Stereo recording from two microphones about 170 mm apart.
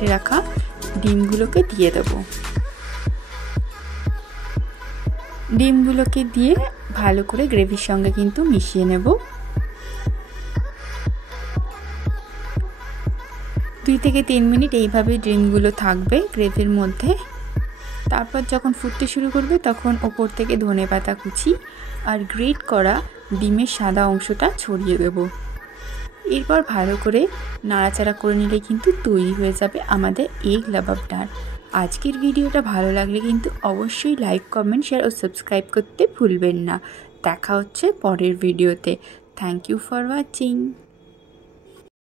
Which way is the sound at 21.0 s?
40° right (ahead or behind).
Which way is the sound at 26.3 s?
40° right (ahead or behind).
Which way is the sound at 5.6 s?
45° right (ahead or behind).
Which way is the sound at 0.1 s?
40° right (ahead or behind).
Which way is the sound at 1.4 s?
40° right (ahead or behind).